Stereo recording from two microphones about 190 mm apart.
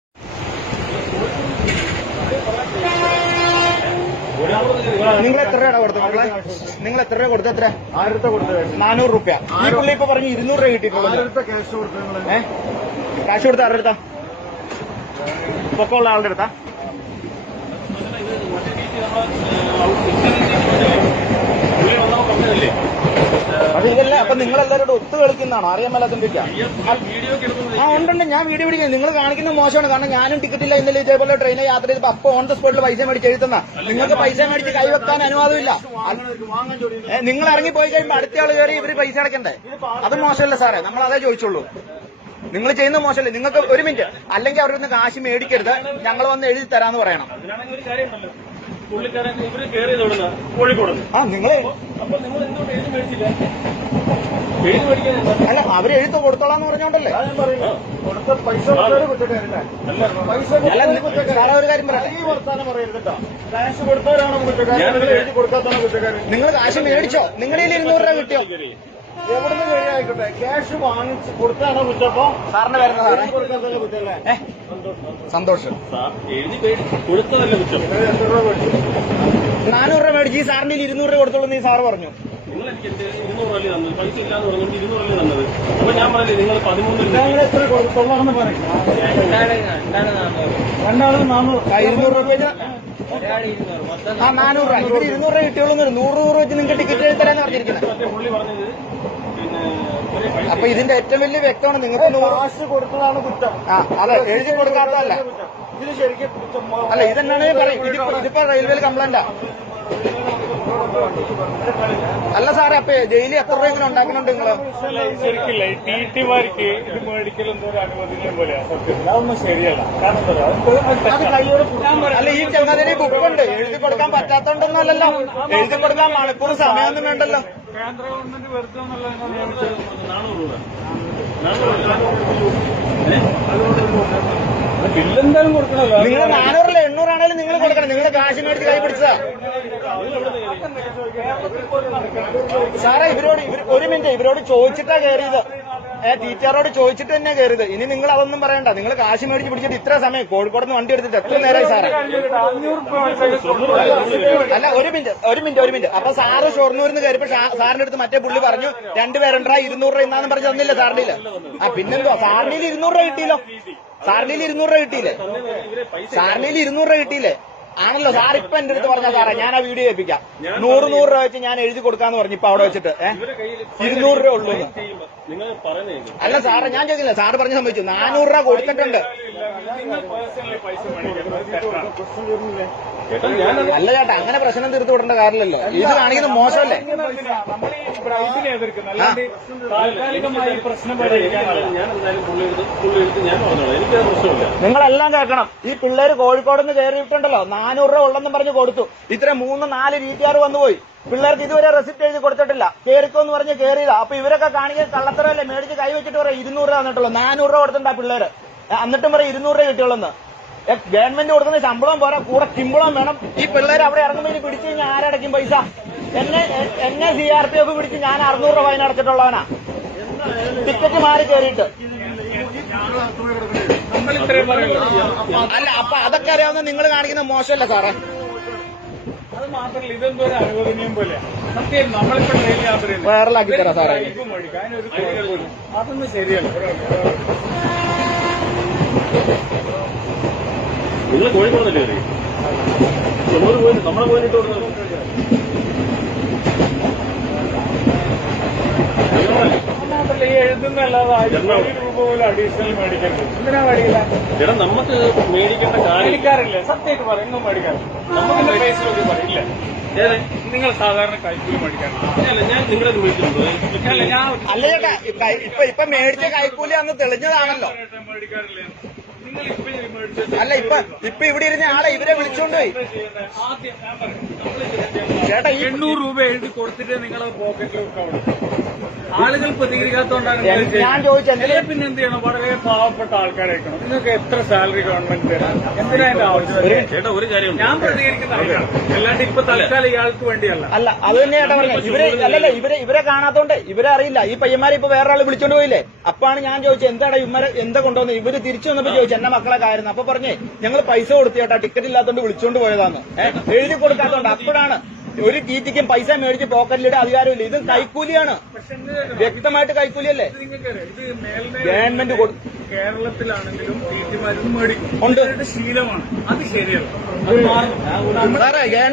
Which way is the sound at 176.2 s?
55° left (ahead or behind).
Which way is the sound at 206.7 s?
30° left (ahead or behind).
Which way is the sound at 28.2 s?
20° left (ahead or behind).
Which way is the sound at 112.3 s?
60° left (ahead or behind).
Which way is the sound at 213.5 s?
40° left (ahead or behind).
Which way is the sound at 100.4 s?
60° left (ahead or behind).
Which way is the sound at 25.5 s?
20° left (ahead or behind).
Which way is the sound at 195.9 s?
20° left (ahead or behind).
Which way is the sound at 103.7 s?
45° left (ahead or behind).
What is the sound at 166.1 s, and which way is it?
A man's voice, 60° left (ahead or behind).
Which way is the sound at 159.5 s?
55° left (ahead or behind).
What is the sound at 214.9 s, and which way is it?
A man's voice, 30° left (ahead or behind).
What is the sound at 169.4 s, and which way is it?
A man's voice, 35° left (ahead or behind).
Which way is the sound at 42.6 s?
65° left (ahead or behind).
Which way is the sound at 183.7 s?
55° left (ahead or behind).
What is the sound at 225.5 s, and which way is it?
A man's voice, 40° left (ahead or behind).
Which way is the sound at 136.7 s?
45° left (ahead or behind).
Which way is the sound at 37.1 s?
40° left (ahead or behind).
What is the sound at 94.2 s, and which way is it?
A man's voice, 55° left (ahead or behind).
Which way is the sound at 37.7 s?
25° left (ahead or behind).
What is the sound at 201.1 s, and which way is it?
A man's voice, 20° left (ahead or behind).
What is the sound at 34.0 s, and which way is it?
A man's voice, 35° left (ahead or behind).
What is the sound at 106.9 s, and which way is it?
A man's voice, 55° left (ahead or behind).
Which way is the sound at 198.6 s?
35° left (ahead or behind).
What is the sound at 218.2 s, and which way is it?
A man's voice, 30° left (ahead or behind).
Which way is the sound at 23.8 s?
30° left (ahead or behind).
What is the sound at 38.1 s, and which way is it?
A man's voice, 65° left (ahead or behind).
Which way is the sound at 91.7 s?
50° left (ahead or behind).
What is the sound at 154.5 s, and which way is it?
A man's voice, 50° left (ahead or behind).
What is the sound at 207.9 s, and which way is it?
A man's voice, 20° left (ahead or behind).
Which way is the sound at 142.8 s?
55° left (ahead or behind).